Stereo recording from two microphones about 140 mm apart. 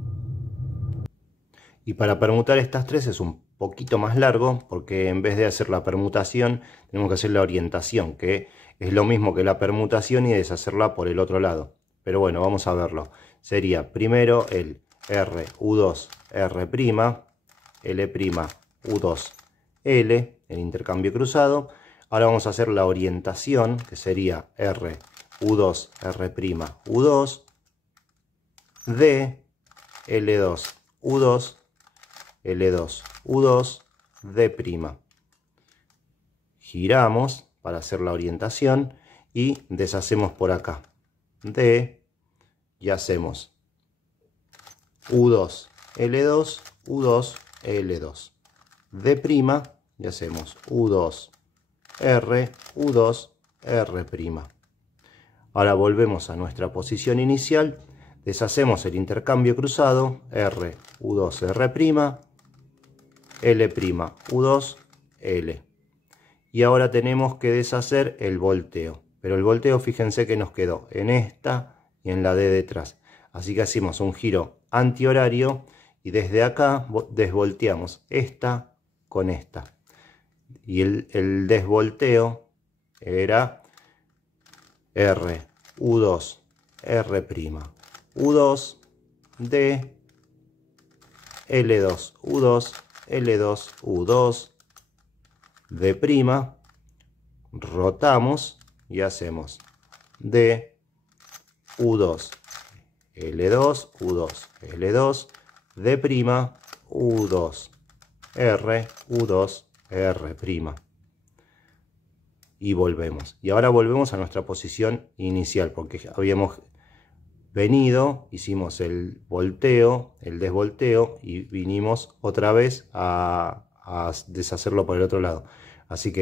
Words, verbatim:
Y para permutar estas tres es un poquito más largo, porque en vez de hacer la permutación tenemos que hacer la orientación, que es lo mismo que la permutación y deshacerla por el otro lado. Pero bueno, vamos a verlo. Sería primero el R U dos R', L' U dos L, el intercambio cruzado. Ahora vamos a hacer la orientación, que sería R U dos R' U dos, D, L dos U dos, L dos U dos, D'. Giramos para hacer la orientación y deshacemos por acá D y hacemos U dos L dos U dos L dos, D' y hacemos U dos R U dos R'. Ahora volvemos a nuestra posición inicial, deshacemos el intercambio cruzado, R U dos R', L' U dos L. Y ahora tenemos que deshacer el volteo, pero el volteo fíjense que nos quedó en esta y en la de detrás, así que hacemos un giro antihorario y desde acá desvolteamos esta con esta, y el, el desvolteo era R U dos R' U dos D, L dos U dos L dos U dos D', rotamos y hacemos D U dos L dos U dos L dos D' U dos R U dos R'. Y volvemos. Y ahora volvemos a nuestra posición inicial, porque habíamos venido, hicimos el volteo, el desvolteo y vinimos otra vez a, a deshacerlo por el otro lado. Así que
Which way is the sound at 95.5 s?
15° left (ahead or behind).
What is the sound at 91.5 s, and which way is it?
Speech, 15° left (ahead or behind).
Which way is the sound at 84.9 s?
15° left (ahead or behind).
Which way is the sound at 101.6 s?
15° left (ahead or behind).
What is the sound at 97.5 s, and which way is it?
Speech, 15° left (ahead or behind).